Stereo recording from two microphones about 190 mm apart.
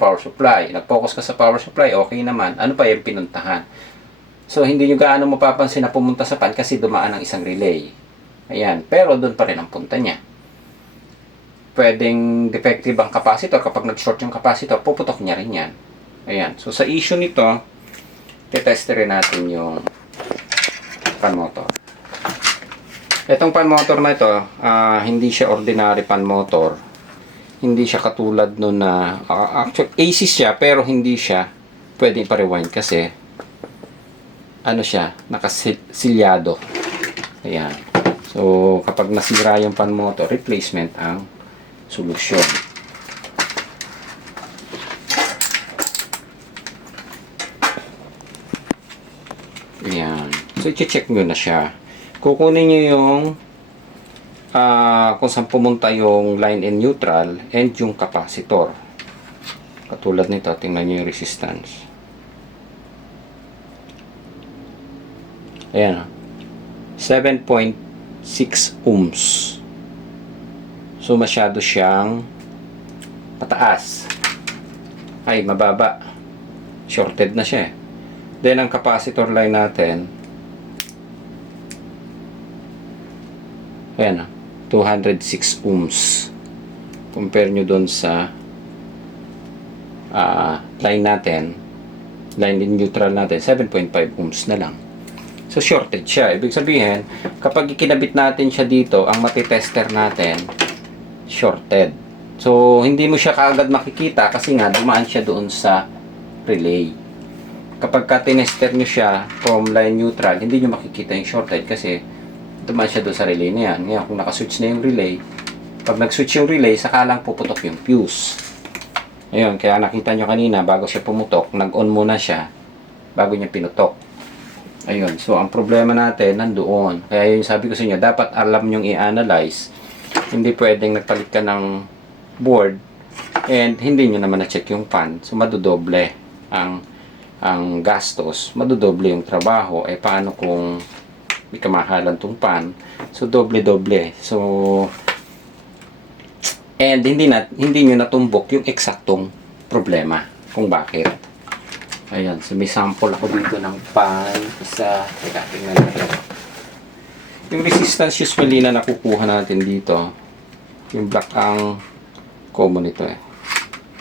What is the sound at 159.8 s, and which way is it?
Speech, 35° right (ahead or behind).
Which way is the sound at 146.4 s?
35° right (ahead or behind).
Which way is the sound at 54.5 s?
40° right (ahead or behind).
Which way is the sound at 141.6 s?
35° right (ahead or behind).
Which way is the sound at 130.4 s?
30° right (ahead or behind).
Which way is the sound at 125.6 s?
50° right (ahead or behind).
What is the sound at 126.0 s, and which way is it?
Speech, 25° right (ahead or behind).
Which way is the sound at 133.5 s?
30° right (ahead or behind).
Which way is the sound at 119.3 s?
35° right (ahead or behind).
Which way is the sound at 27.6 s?
30° right (ahead or behind).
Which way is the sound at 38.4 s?
35° right (ahead or behind).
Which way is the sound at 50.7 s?
35° right (ahead or behind).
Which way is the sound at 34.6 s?
35° right (ahead or behind).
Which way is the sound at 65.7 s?
30° right (ahead or behind).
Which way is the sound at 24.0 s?
40° right (ahead or behind).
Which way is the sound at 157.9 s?
35° right (ahead or behind).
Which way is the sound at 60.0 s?
35° right (ahead or behind).